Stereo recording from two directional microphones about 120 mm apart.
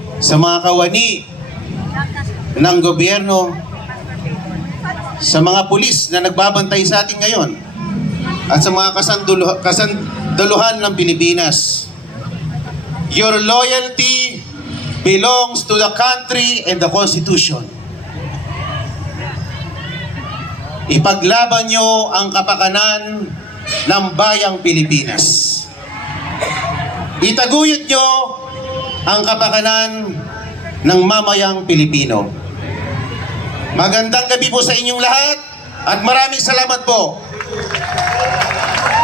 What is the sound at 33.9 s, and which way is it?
A man's voice, 55° left (ahead or behind).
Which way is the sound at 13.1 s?
50° left (ahead or behind).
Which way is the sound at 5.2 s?
50° left (ahead or behind).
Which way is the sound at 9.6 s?
45° left (ahead or behind).